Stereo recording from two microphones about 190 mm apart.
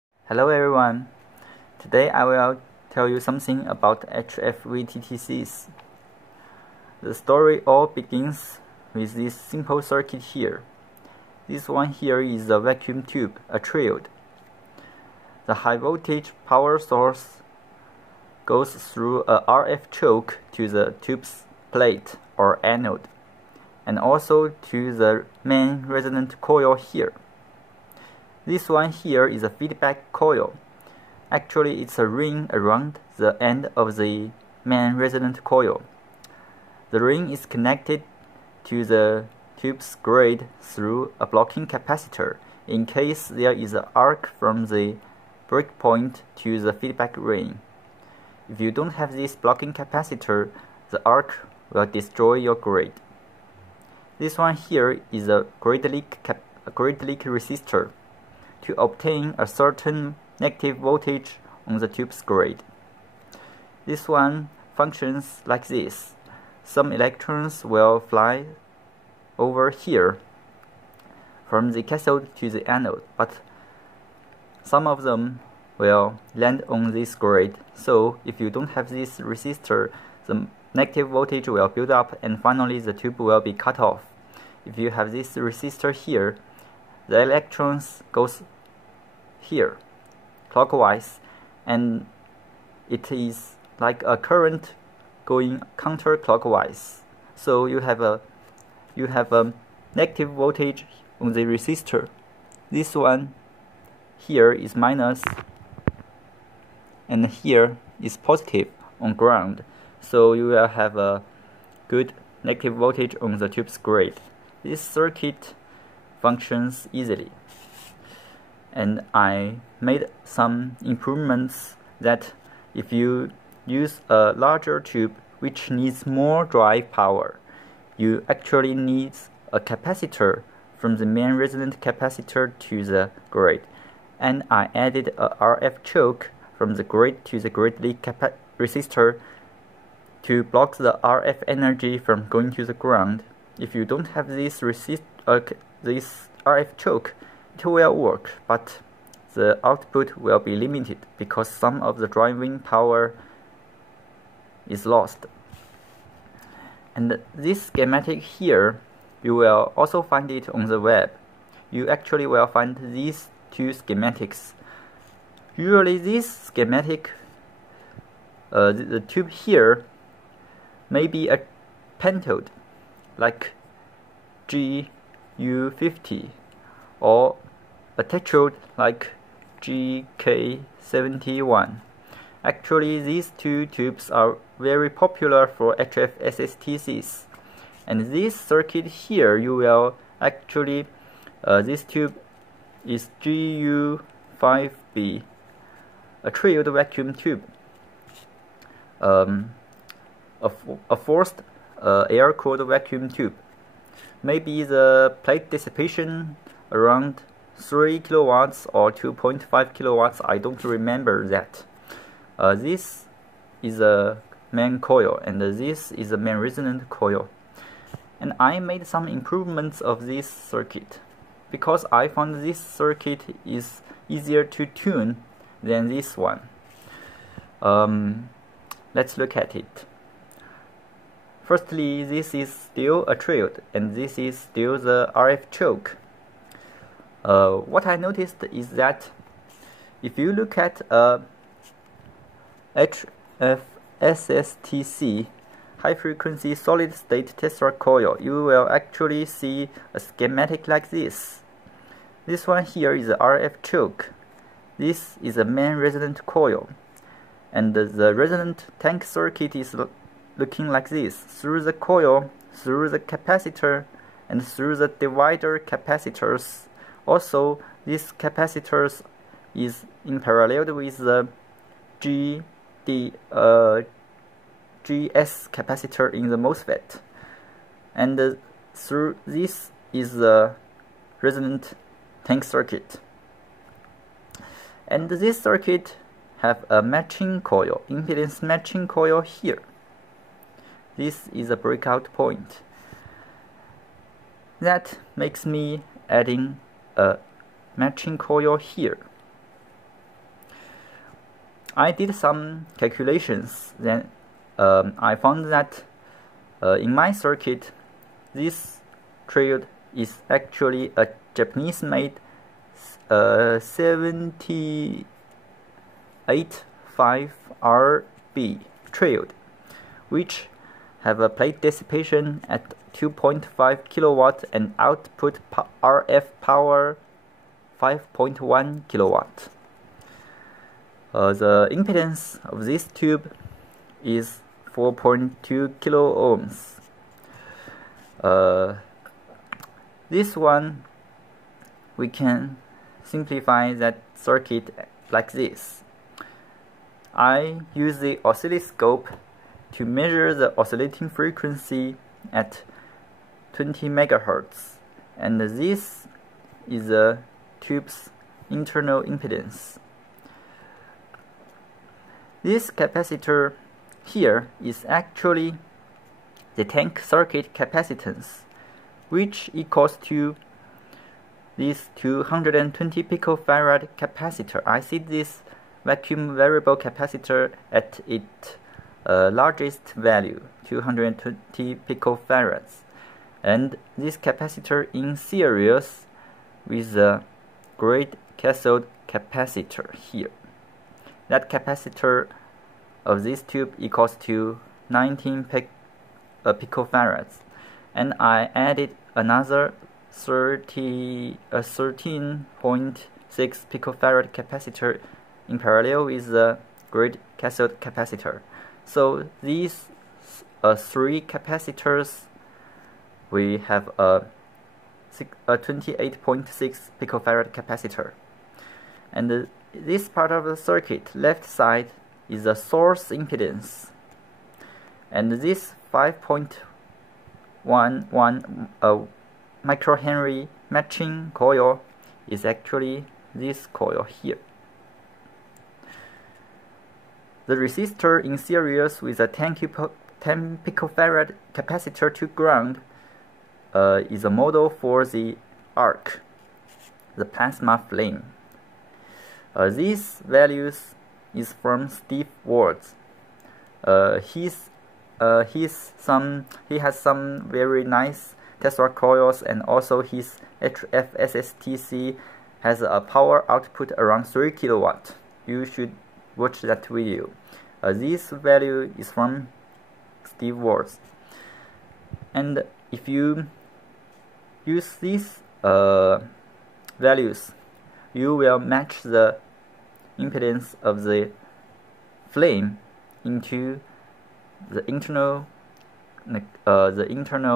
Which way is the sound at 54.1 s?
20° left (ahead or behind).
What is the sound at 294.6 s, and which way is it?
Speech, 20° left (ahead or behind).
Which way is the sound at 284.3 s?
20° left (ahead or behind).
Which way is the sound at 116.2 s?
25° left (ahead or behind).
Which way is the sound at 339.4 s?
25° left (ahead or behind).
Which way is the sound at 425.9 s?
20° left (ahead or behind).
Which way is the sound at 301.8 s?
25° left (ahead or behind).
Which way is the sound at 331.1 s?
20° left (ahead or behind).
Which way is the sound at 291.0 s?
20° left (ahead or behind).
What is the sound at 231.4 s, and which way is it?
Speech, 20° left (ahead or behind).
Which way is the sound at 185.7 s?
25° left (ahead or behind).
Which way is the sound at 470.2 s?
20° left (ahead or behind).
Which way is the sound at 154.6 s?
20° left (ahead or behind).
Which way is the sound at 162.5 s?
25° left (ahead or behind).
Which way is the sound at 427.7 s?
20° left (ahead or behind).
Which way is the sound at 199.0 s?
25° left (ahead or behind).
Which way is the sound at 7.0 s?
20° left (ahead or behind).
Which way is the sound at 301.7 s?
25° left (ahead or behind).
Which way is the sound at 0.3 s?
20° left (ahead or behind).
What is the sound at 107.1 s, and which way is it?
Speech, 35° left (ahead or behind).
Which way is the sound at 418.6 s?
20° left (ahead or behind).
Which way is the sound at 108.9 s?
20° left (ahead or behind).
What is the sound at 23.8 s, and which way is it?
Speech, 20° left (ahead or behind).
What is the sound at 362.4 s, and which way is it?
Speech, 20° left (ahead or behind).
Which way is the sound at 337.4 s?
25° left (ahead or behind).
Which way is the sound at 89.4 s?
20° left (ahead or behind).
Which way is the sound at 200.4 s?
25° left (ahead or behind).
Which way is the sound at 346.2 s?
20° left (ahead or behind).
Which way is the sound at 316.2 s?
25° left (ahead or behind).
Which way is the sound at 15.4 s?
20° left (ahead or behind).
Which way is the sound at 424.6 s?
20° left (ahead or behind).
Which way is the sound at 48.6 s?
20° left (ahead or behind).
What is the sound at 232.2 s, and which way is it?
Speech, 20° left (ahead or behind).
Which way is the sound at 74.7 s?
20° left (ahead or behind).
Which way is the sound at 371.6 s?
25° left (ahead or behind).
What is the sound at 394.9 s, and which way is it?
Speech, 25° left (ahead or behind).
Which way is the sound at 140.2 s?
20° left (ahead or behind).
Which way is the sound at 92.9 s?
20° left (ahead or behind).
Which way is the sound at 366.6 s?
25° left (ahead or behind).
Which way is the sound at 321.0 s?
20° left (ahead or behind).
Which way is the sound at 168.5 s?
25° left (ahead or behind).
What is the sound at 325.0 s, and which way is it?
Speech, 20° left (ahead or behind).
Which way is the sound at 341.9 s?
20° left (ahead or behind).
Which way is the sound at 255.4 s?
20° left (ahead or behind).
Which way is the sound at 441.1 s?
20° left (ahead or behind).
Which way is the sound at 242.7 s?
25° left (ahead or behind).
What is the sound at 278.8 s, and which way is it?
Speech, 15° left (ahead or behind).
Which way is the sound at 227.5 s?
25° left (ahead or behind).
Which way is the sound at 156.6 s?
20° left (ahead or behind).